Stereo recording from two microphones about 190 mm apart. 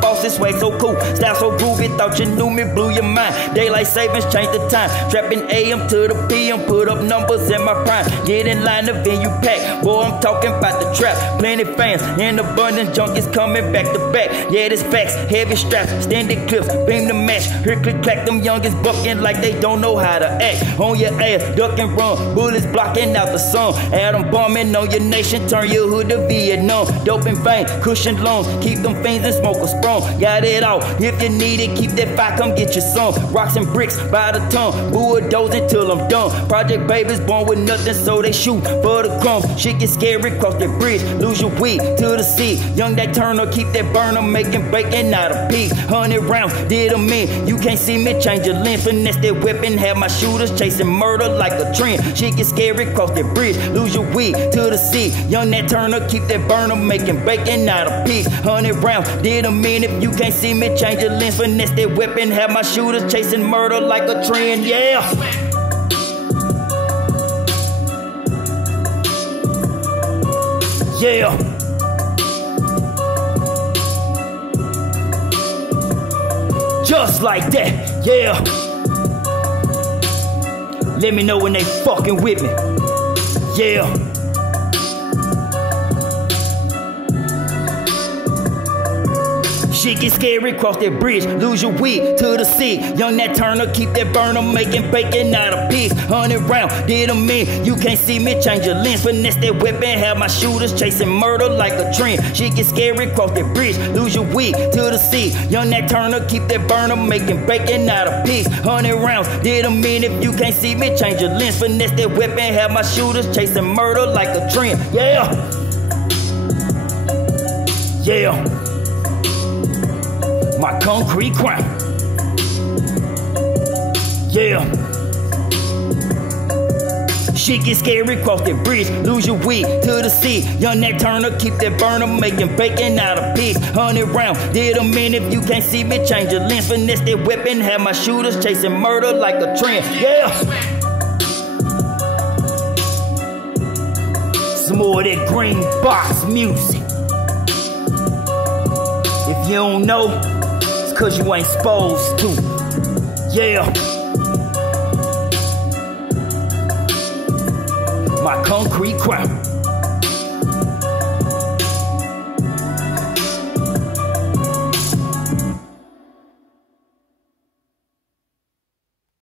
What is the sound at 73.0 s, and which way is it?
Music, 30° left (ahead or behind).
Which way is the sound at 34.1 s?
35° right (ahead or behind).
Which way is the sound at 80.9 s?
35° right (ahead or behind).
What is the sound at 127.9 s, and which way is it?
Music, 30° right (ahead or behind).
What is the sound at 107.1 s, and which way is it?
Music, 35° right (ahead or behind).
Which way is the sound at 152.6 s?
25° left (ahead or behind).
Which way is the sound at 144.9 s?
25° right (ahead or behind).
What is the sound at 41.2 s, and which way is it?
Music, 35° right (ahead or behind).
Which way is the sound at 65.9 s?
30° left (ahead or behind).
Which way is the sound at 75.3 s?
25° left (ahead or behind).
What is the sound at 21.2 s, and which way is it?
Music, 35° right (ahead or behind).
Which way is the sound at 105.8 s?
40° right (ahead or behind).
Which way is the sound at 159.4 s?
30° left (ahead or behind).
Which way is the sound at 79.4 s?
30° left (ahead or behind).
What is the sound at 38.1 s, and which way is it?
Music, 40° right (ahead or behind).